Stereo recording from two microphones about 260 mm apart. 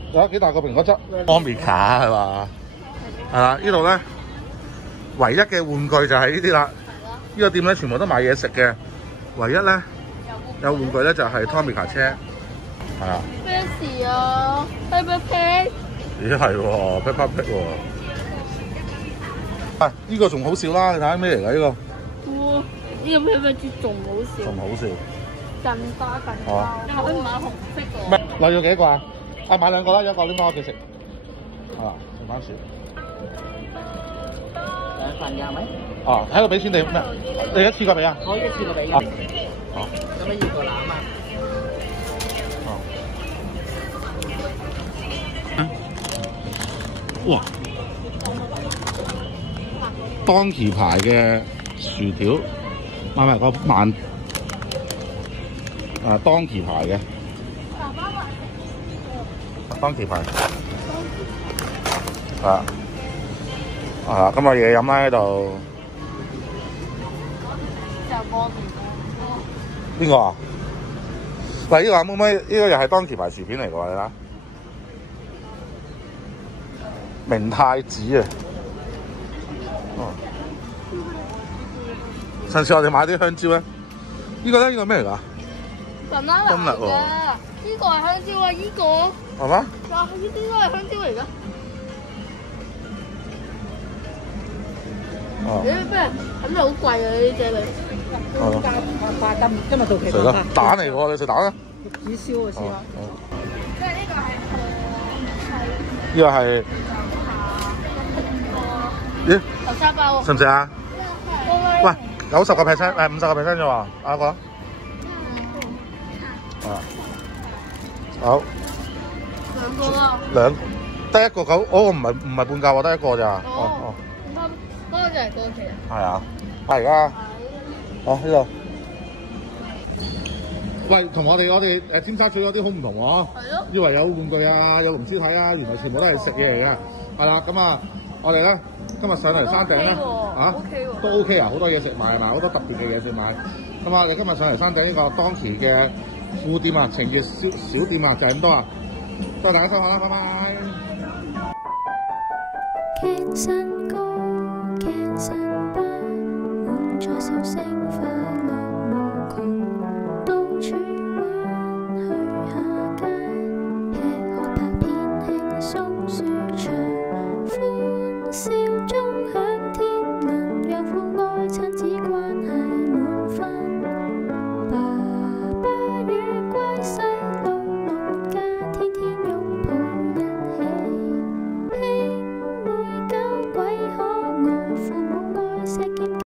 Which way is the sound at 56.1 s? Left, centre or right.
Right.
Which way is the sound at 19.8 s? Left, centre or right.
Centre.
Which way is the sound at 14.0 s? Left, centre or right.
Centre.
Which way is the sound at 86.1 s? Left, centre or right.
Left.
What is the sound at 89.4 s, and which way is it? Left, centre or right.
Speech, centre.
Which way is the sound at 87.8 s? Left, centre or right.
Left.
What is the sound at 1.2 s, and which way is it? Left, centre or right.
Speech, centre.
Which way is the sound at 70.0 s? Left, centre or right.
Centre.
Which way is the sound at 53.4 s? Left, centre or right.
Right.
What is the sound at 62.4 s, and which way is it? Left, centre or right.
Speech, centre.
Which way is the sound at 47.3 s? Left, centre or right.
Right.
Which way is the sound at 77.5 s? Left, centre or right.
Centre.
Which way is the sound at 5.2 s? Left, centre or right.
Centre.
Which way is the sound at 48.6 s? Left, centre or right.
Centre.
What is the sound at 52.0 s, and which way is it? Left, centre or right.
Speech, right.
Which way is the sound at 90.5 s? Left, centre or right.
Left.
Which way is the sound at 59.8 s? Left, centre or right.
Centre.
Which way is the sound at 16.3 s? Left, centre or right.
Centre.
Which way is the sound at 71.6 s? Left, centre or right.
Centre.